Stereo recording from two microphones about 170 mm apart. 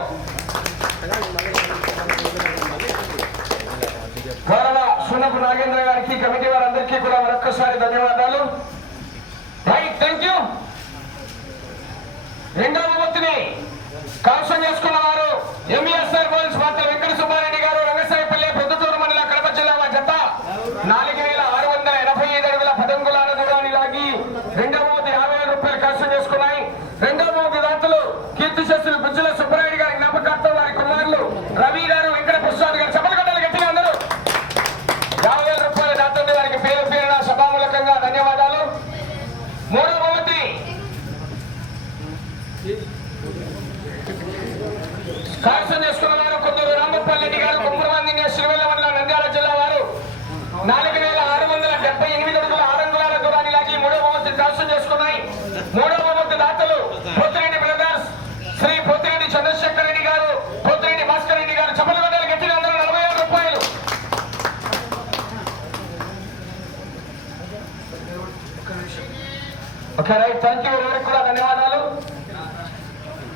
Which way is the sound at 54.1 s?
70° right (ahead or behind).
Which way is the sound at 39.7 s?
65° right (ahead or behind).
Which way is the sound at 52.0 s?
70° right (ahead or behind).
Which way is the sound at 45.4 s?
65° right (ahead or behind).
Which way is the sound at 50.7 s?
65° right (ahead or behind).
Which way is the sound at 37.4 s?
65° right (ahead or behind).